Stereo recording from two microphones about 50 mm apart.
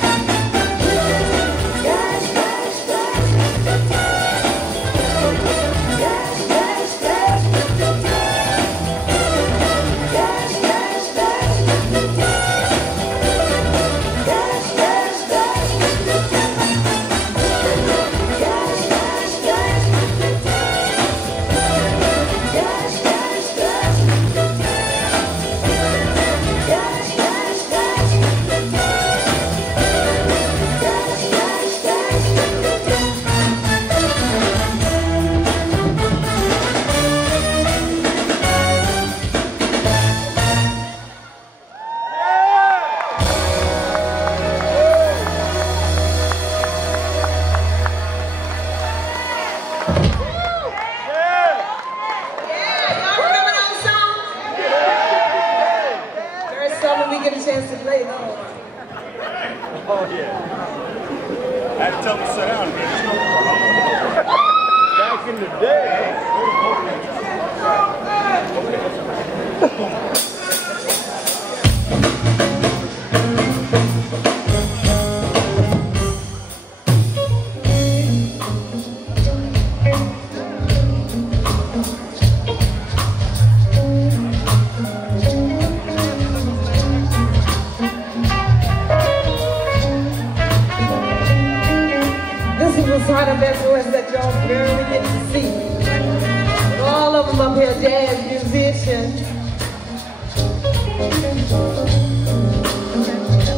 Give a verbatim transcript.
Oh, yeah. I had to tell them to sit down again. Back in the day. Part of S O S that y'all barely get to see. All of them up here, jazz musicians.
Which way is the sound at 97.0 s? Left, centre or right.
Right.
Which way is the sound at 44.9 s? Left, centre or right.
Left.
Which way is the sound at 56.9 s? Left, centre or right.
Left.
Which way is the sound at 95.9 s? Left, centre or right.
Left.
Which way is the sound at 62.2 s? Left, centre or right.
Left.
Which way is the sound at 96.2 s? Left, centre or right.
Centre.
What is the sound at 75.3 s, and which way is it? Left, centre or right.
Music, left.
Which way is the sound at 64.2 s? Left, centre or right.
Centre.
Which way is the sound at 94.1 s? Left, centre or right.
Centre.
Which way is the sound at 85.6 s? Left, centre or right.
Left.